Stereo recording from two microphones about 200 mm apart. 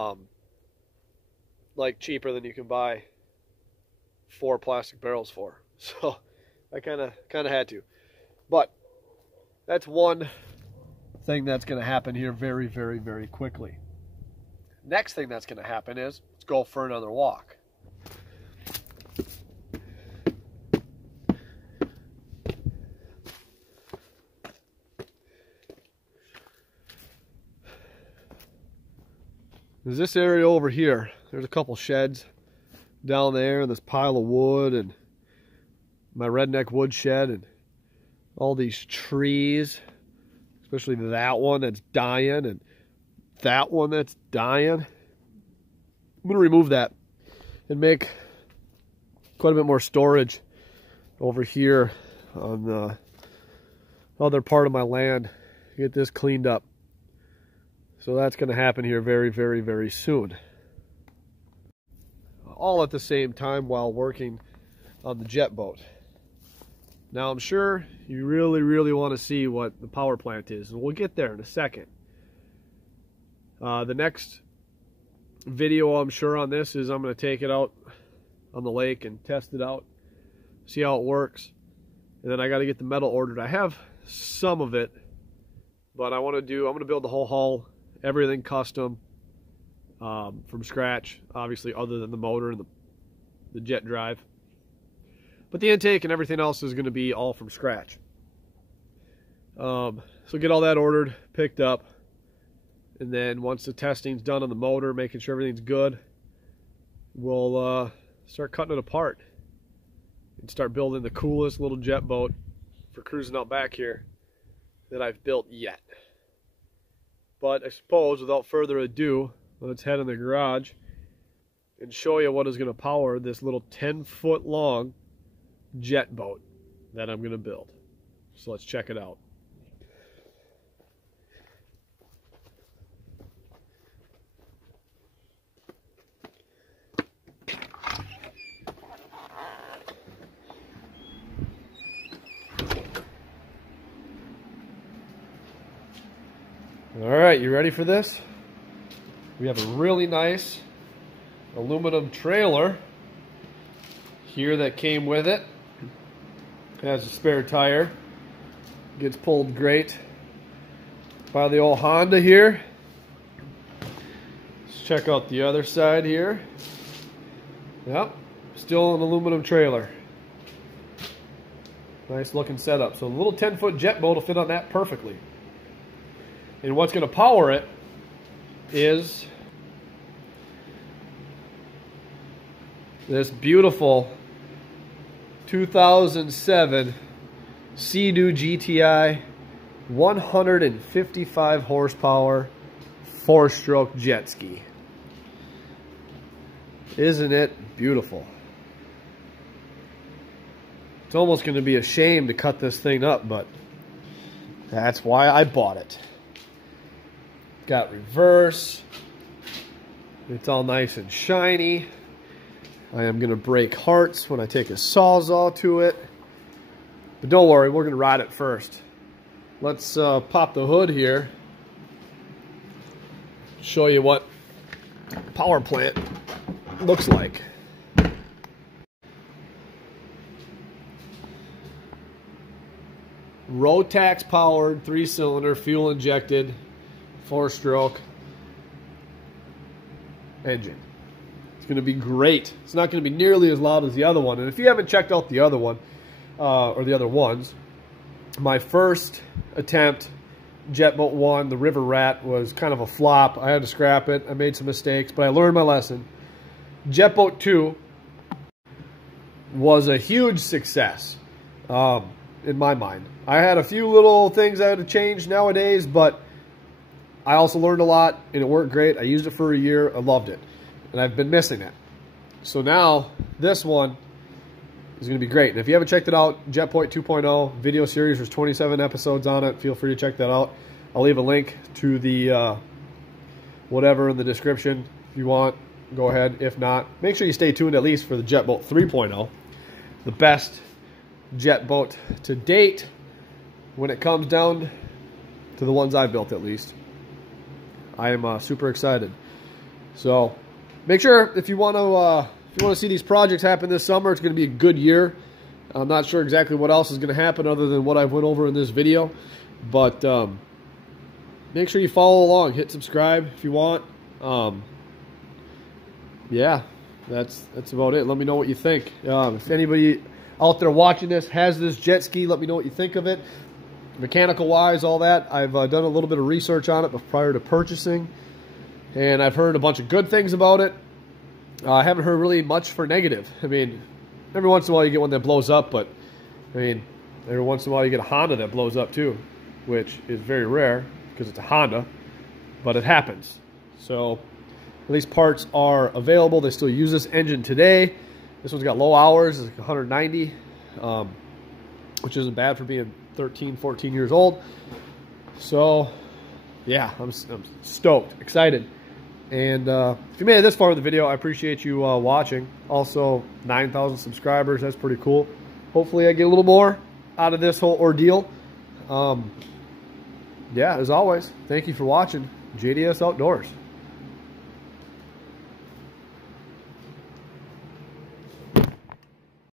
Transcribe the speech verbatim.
um, like cheaper than you can buy four plastic barrels for. So I kind of kind of had to. But that's one thing that's going to happen here very, very, very quickly. Next thing that's going to happen is let's go for another walk. There's this area over here. There's a couple sheds down there, and this pile of wood, and my redneck wood shed, and all these trees, especially that one that's dying, and that one that's dying. I'm going to remove that and make quite a bit more storage over here on the other part of my land. Get this cleaned up. So that's going to happen here very, very, very soon. All at the same time while working on the jet boat. Now I'm sure you really, really want to see what the power plant is, and we'll get there in a second. Uh, the next video I'm sure on this is I'm going to take it out on the lake and test it out, see how it works, and then I got to get the metal ordered. I have some of it, but I want to do, I'm going to build the whole hull, everything custom, um, from scratch, obviously other than the motor and the, the jet drive. But the intake and everything else is going to be all from scratch. Um, so get all that ordered, picked up, and then once the testing's done on the motor, making sure everything's good, we'll uh, start cutting it apart and start building the coolest little jet boat for cruising out back here that I've built yet. But I suppose, without further ado, let's head in the garage and show you what is going to power this little ten foot long jet boat that I'm going to build. So let's check it out. All right, you ready for this? We have a really nice aluminum trailer here that came with it. It has a spare tire. Gets pulled great by the old Honda here. Let's check out the other side here. Yep, still an aluminum trailer. Nice looking setup. So the little ten foot jet boat will fit on that perfectly. And what's going to power it is this beautiful two thousand seven Sea-Doo G T I one hundred fifty-five horsepower four-stroke jet ski. Isn't it beautiful? It's almost going to be a shame to cut this thing up, but that's why I bought it. Got reverse. It's all nice and shiny. I am going to break hearts when I take a Sawzall to it. But don't worry, we're going to ride it first. Let's uh, pop the hood here. Show you what power plant looks like. Rotax powered, three cylinder, fuel injected, four stroke engine. It's going to be great. It's not going to be nearly as loud as the other one. And if you haven't checked out the other one, uh, or the other ones, my first attempt, Jet Boat one, the River Rat, was kind of a flop. I had to scrap it. I made some mistakes, but I learned my lesson. Jet Boat two was a huge success um, in my mind. I had a few little things I had to change nowadays, but I also learned a lot, and it worked great. I used it for a year. I loved it, and I've been missing it. So now this one is going to be great. And if you haven't checked it out, Jet Boat two point oh video series, there's twenty-seven episodes on it. Feel free to check that out. I'll leave a link to the uh, whatever in the description. If you want, go ahead. If not, make sure you stay tuned at least for the Jet Boat three point oh, the best jet boat to date when it comes down to the ones I've built, at least. I am uh, super excited. So make sure if you want to uh, if you want to see these projects happen this summer, it's going to be a good year. I'm not sure exactly what else is going to happen other than what I've went over in this video, but um, make sure you follow along. Hit subscribe if you want. Um, yeah, that's that's about it. Let me know what you think. Um, if anybody out there watching this has this jet ski, let me know what you think of it. Mechanical wise, all that, I've uh, done a little bit of research on it prior to purchasing, and I've heard a bunch of good things about it. uh, I haven't heard really much for negative. I mean, every once in a while you get one that blows up, but I mean, every once in a while you get a Honda that blows up too, which is very rare because it's a Honda, but it happens. So at least parts are available. They still use this engine today. This one's got low hours, it's like one hundred ninety, um, which isn't bad for being thirteen, fourteen years old. So yeah, I'm, I'm stoked, excited. And uh, if you made it this far in the video, I appreciate you uh, watching. Also, nine thousand subscribers, that's pretty cool. Hopefully I get a little more out of this whole ordeal. Um, yeah, as always, thank you for watching J D S Outdoors.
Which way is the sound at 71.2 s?
10° left (ahead or behind).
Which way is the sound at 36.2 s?
5° left (ahead or behind).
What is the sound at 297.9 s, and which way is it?
Speech, 10° left (ahead or behind).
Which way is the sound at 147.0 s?
10° left (ahead or behind).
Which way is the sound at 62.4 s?
5° left (ahead or behind).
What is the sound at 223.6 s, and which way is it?
Speech, 30° left (ahead or behind).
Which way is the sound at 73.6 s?
10° left (ahead or behind).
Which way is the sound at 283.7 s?
15° left (ahead or behind).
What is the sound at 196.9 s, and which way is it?
Speech, 15° left (ahead or behind).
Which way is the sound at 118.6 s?
5° left (ahead or behind).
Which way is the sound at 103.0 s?
5° left (ahead or behind).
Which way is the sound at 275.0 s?
15° left (ahead or behind).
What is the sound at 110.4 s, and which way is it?
Speech, 5° left (ahead or behind).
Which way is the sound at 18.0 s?
5° left (ahead or behind).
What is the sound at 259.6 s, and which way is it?
Speech, 10° left (ahead or behind).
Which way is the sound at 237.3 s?
20° left (ahead or behind).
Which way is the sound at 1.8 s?
Centre (ahead or behind).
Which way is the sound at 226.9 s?
20° left (ahead or behind).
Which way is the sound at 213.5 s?
20° left (ahead or behind).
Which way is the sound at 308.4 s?
25° left (ahead or behind).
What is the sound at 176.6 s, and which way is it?
Speech, 10° left (ahead or behind).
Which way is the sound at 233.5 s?
35° left (ahead or behind).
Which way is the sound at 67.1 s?
Centre (ahead or behind).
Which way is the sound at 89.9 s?
10° left (ahead or behind).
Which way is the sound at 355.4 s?
20° left (ahead or behind).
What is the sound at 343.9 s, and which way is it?
Speech, 25° left (ahead or behind).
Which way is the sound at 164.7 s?
5° left (ahead or behind).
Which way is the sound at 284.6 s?
20° left (ahead or behind).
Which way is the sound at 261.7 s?
10° left (ahead or behind).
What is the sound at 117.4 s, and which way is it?
Speech, 10° left (ahead or behind).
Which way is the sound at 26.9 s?
10° left (ahead or behind).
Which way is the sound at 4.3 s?
Centre (ahead or behind).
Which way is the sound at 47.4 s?
20° left (ahead or behind).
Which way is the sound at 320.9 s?
10° right (ahead or behind).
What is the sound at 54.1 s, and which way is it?
Speech, 10° left (ahead or behind).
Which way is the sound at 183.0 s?
5° left (ahead or behind).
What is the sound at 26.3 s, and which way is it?
Walk, 10° left (ahead or behind).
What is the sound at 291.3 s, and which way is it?
Speech, 15° left (ahead or behind).